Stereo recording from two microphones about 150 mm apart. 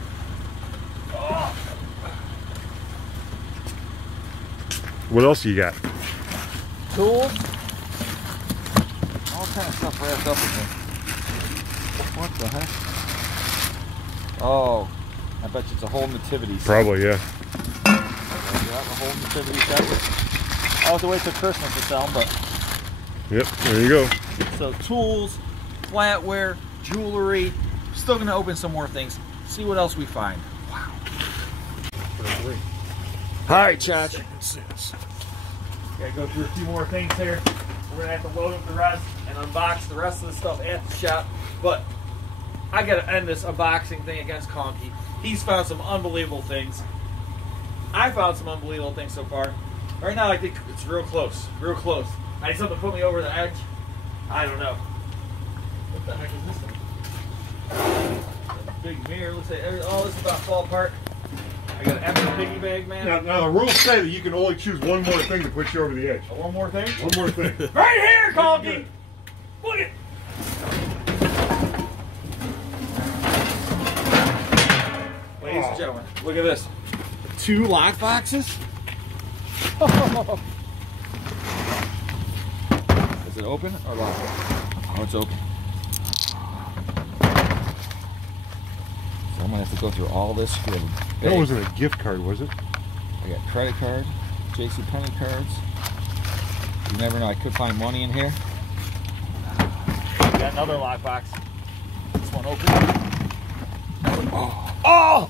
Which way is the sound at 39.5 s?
15° left (ahead or behind).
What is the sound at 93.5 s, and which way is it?
Speech, 50° right (ahead or behind).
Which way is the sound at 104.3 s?
30° right (ahead or behind).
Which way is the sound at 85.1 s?
50° right (ahead or behind).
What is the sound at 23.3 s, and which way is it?
Speech, centre (ahead or behind).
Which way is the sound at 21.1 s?
5° right (ahead or behind).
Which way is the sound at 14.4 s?
20° right (ahead or behind).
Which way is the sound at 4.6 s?
Centre (ahead or behind).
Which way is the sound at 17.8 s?
5° left (ahead or behind).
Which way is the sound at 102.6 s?
5° left (ahead or behind).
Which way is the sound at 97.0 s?
40° right (ahead or behind).